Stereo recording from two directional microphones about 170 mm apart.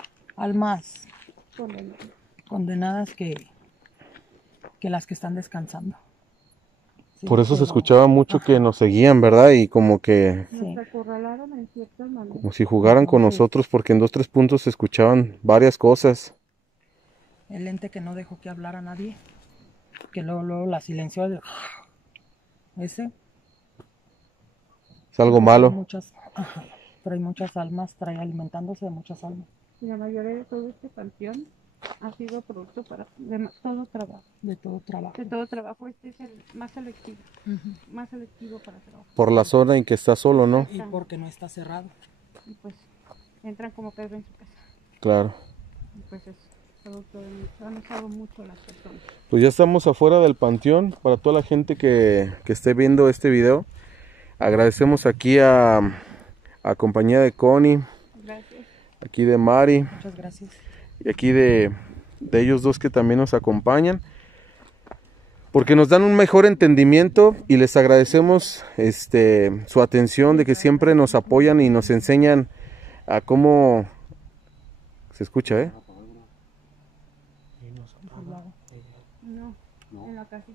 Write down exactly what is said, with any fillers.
almas condenadas que, que las que están descansando. Sí, por eso se escuchaba mucho ajá. que nos seguían, ¿verdad? Y como que... Sí. Nos acorralaron en cierta manera. Como si jugaran con sí. nosotros, porque en dos, tres puntos se escuchaban varias cosas. El ente que no dejó que hablara a nadie, que luego, luego la silenció. De... Ese... Es algo malo. Muchas, ajá, trae muchas almas, trae alimentándose de muchas almas. Y la mayoría de todo este panteón ha sido producto para de todo trabajo. De todo trabajo. De todo trabajo. Este es el más selectivo. Uh-huh. Más selectivo para trabajo. Por la zona en que está solo, ¿no? Y porque no está cerrado. Y pues entran como Pedro en su casa. Claro. Y pues es producto de mucho. Han usado mucho las personas. Pues ya estamos afuera del panteón. Para toda la gente que, que esté viendo este video, agradecemos aquí a, a compañía de Connie. Gracias. Aquí de Mari. Muchas gracias. Y aquí de, de ellos dos que también nos acompañan, porque nos dan un mejor entendimiento y les agradecemos este, su atención, de que siempre nos apoyan y nos enseñan a cómo se escucha, ¿eh? No, en la casita.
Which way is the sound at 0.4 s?
5° left (ahead or behind).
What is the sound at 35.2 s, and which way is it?
Speech, 10° right (ahead or behind).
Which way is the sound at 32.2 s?
75° right (ahead or behind).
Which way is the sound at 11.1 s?
60° right (ahead or behind).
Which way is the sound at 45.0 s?
25° right (ahead or behind).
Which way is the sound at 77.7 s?
35° right (ahead or behind).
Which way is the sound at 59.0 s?
25° right (ahead or behind).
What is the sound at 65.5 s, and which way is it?
Speech, 5° left (ahead or behind).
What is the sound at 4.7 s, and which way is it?
Speech, 10° left (ahead or behind).